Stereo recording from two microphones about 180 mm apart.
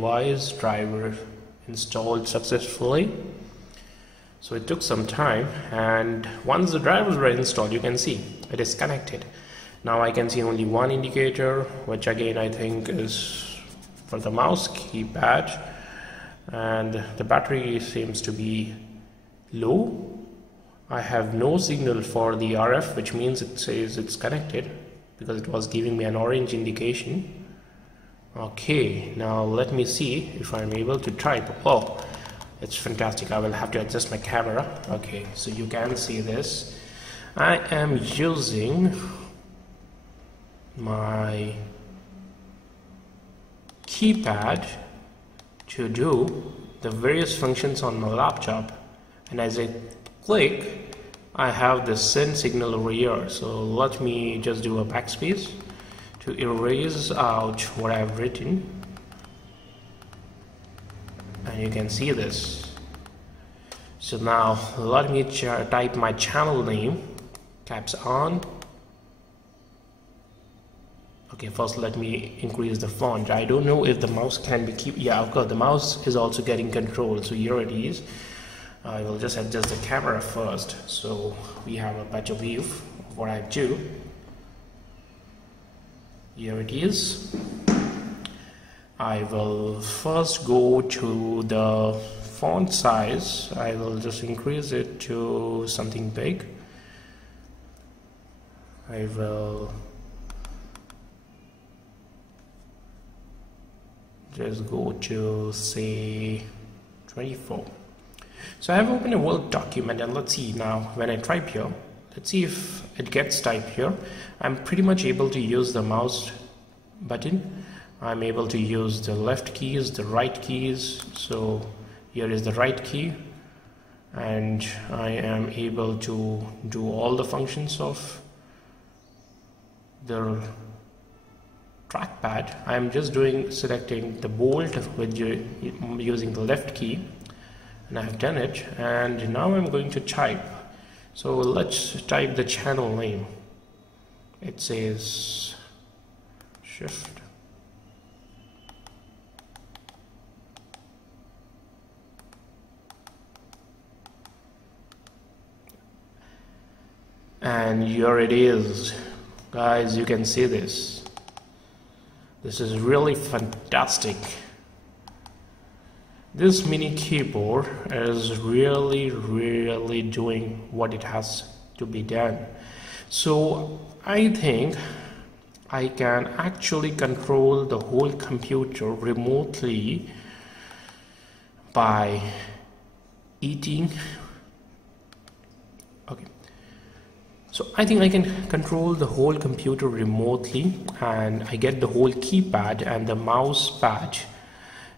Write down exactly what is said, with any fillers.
Wise driver installed successfully. So it took some time, and once the drivers were installed, you can see it is connected. Now I can see only one indicator, which again I think is for the mouse keypad, and the battery seems to be low. I have no signal for the R F, which means it says it's connected because it was giving me an orange indication. Okay, now let me see if I'm able to type. Oh, it's fantastic. I will have to adjust my camera. Okay, so you can see this. I am using my keypad to do the various functions on my laptop, and as I click, I have the send signal over here. So let me just do a backspace to erase out what I've written, and you can see this. So now let me type my channel name, caps on. Okay, first let me increase the font. I don't know if the mouse can be keep yeah of course the mouse is also getting control, so here it is. I will just adjust the camera first so we have a better view of what I do. Here it is. I will first go to the font size. I will just increase it to something big. I will just go to say twenty-four. So I have opened a Word document, and let's see now when I type here. Let's see if it gets typed here. I'm pretty much able to use the mouse button. I'm able to use the left keys, the right keys. So here is the right key, and I am able to do all the functions of the trackpad. I'm just doing selecting the bolt with using the left key, and I have done it, and now I'm going to type. So let's type the channel name. It says shift and here it is, guys. You can see this. This is really fantastic. This mini keyboard is really really doing what it has to be done. So I think I can actually control the whole computer remotely by eating. Okay, so I think I can control the whole computer remotely, and I get the whole keypad and the mouse pad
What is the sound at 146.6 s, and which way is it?
Speech, centre (ahead or behind).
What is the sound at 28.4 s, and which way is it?
Speech, centre (ahead or behind).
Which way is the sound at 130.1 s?
Centre (ahead or behind).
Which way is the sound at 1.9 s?
5° left (ahead or behind).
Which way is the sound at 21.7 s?
Centre (ahead or behind).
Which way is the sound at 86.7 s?
Centre (ahead or behind).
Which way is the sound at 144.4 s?
Centre (ahead or behind).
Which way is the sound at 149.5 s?
5° left (ahead or behind).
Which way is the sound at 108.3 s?
Centre (ahead or behind).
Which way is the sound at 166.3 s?
Centre (ahead or behind).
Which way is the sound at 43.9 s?
Centre (ahead or behind).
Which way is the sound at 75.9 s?
10° left (ahead or behind).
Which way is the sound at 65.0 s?
Centre (ahead or behind).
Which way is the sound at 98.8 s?
5° right (ahead or behind).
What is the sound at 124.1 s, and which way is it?
A man's voice, centre (ahead or behind).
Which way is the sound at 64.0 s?
Centre (ahead or behind).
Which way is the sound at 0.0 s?
Centre (ahead or behind).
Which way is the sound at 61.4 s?
5° left (ahead or behind).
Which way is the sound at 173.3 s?
Centre (ahead or behind).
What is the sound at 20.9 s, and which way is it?
A man's voice, centre (ahead or behind).